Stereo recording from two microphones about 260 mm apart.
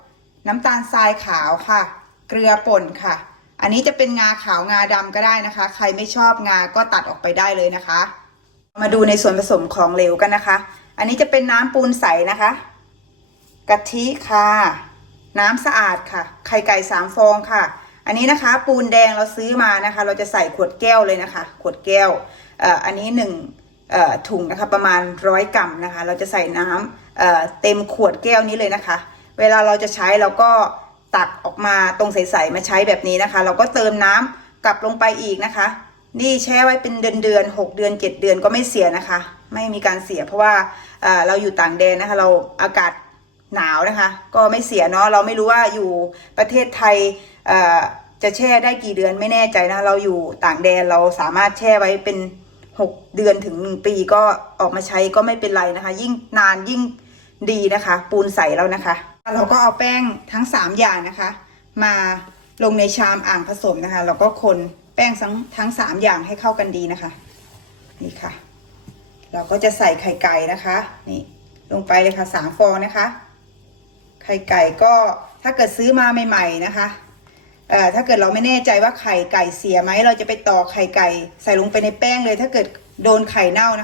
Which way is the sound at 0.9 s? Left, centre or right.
Left.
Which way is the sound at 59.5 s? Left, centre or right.
Left.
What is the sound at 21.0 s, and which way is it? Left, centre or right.
A woman's voice, centre.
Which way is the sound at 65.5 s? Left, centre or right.
Left.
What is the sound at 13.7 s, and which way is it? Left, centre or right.
A woman's voice, centre.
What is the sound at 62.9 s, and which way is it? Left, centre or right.
A woman's voice, left.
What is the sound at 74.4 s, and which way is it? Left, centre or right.
A woman's voice, left.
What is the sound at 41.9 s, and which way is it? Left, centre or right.
A man's voice, centre.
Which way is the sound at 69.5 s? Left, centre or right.
Left.